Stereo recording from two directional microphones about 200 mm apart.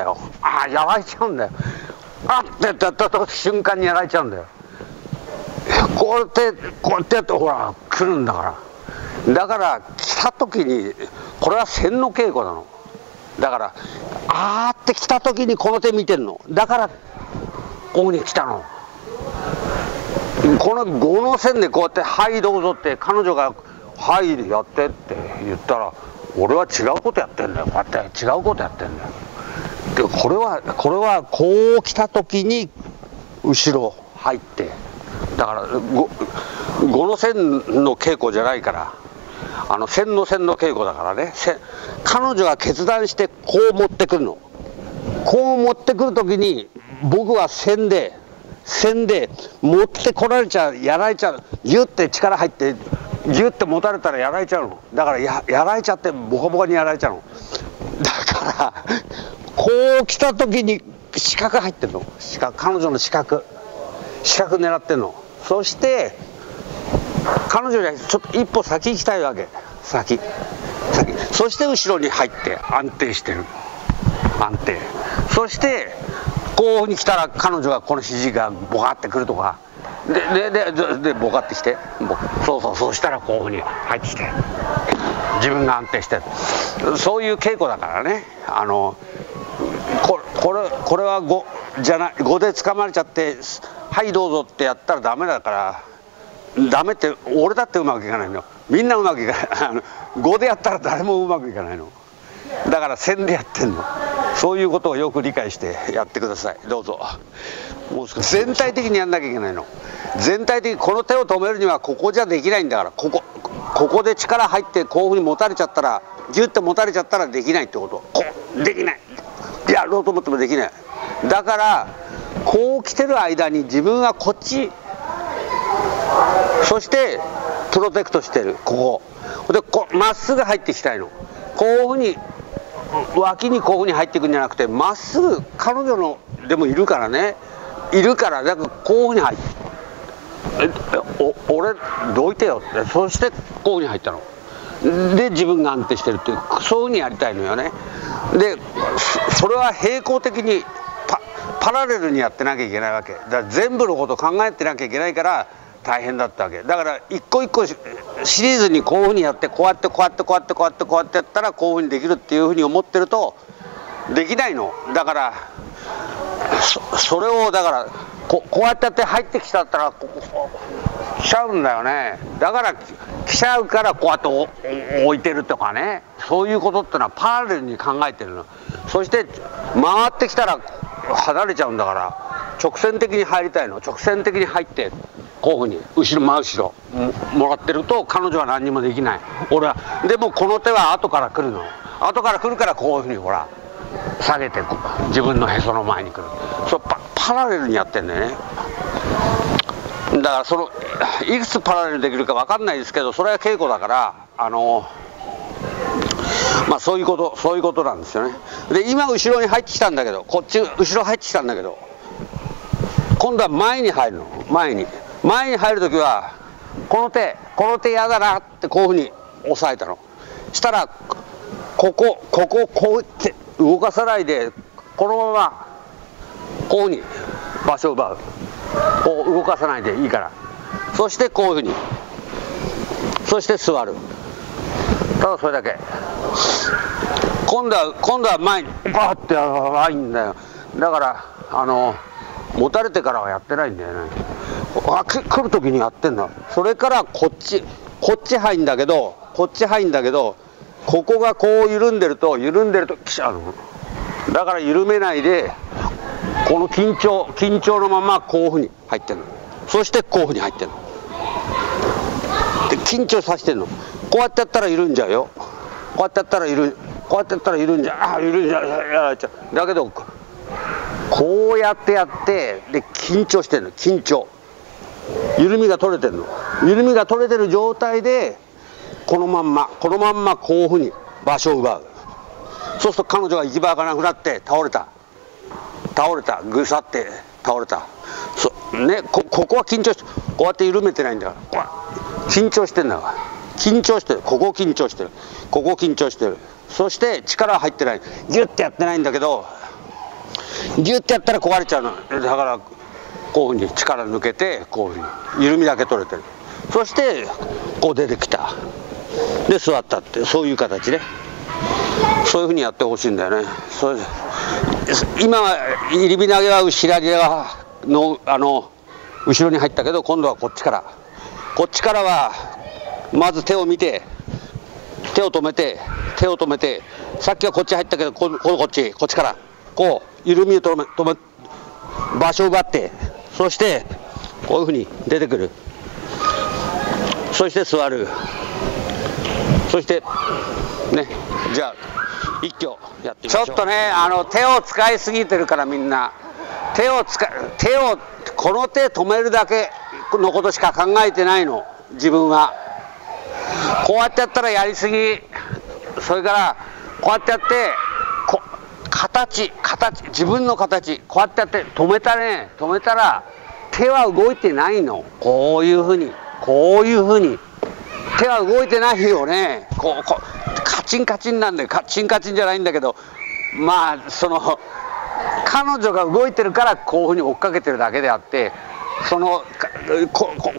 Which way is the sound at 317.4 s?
10° right (ahead or behind).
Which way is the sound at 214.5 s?
15° right (ahead or behind).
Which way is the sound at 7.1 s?
10° right (ahead or behind).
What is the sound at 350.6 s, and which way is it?
Speech, 30° right (ahead or behind).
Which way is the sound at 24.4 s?
20° right (ahead or behind).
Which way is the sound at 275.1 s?
20° right (ahead or behind).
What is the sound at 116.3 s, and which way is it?
A man's voice, 10° right (ahead or behind).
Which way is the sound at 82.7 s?
10° right (ahead or behind).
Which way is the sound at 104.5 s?
15° right (ahead or behind).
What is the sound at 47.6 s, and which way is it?
A man's voice, 10° right (ahead or behind).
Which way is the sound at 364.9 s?
35° right (ahead or behind).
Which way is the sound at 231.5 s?
15° right (ahead or behind).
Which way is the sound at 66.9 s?
30° right (ahead or behind).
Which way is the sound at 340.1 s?
15° right (ahead or behind).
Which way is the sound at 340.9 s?
20° right (ahead or behind).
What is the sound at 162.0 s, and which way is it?
A man's voice, 15° right (ahead or behind).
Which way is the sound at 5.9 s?
30° right (ahead or behind).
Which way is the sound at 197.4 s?
15° right (ahead or behind).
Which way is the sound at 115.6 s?
25° right (ahead or behind).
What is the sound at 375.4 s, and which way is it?
Speech, 10° right (ahead or behind).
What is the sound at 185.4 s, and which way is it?
Speech, 40° right (ahead or behind).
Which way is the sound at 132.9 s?
20° right (ahead or behind).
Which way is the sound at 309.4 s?
10° right (ahead or behind).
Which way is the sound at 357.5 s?
15° right (ahead or behind).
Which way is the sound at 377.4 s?
15° right (ahead or behind).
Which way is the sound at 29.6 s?
25° right (ahead or behind).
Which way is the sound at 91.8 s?
15° right (ahead or behind).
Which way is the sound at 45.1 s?
30° right (ahead or behind).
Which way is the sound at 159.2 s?
15° right (ahead or behind).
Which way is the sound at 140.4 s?
20° right (ahead or behind).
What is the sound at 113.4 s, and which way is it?
Livestock, 35° right (ahead or behind).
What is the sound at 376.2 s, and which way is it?
Speech, 15° right (ahead or behind).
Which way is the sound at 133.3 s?
10° right (ahead or behind).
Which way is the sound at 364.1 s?
35° right (ahead or behind).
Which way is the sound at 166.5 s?
10° right (ahead or behind).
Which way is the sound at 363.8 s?
20° right (ahead or behind).